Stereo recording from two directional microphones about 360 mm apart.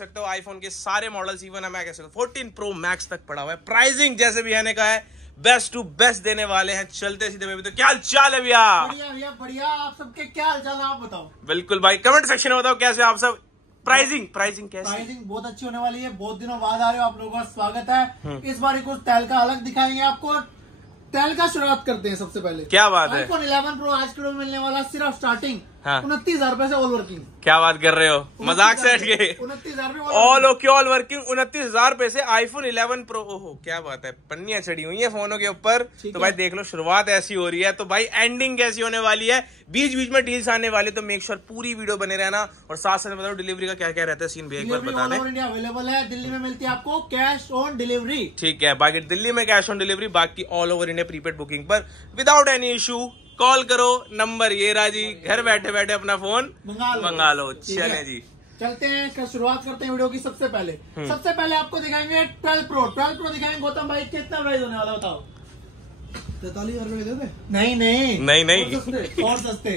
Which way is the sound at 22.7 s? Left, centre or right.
Centre.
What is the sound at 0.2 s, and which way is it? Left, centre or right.
A man's voice, centre.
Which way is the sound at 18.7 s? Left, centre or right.
Centre.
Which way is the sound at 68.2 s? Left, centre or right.
Centre.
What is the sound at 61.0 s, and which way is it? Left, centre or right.
A man's voice, centre.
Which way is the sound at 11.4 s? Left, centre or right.
Centre.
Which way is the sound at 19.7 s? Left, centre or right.
Right.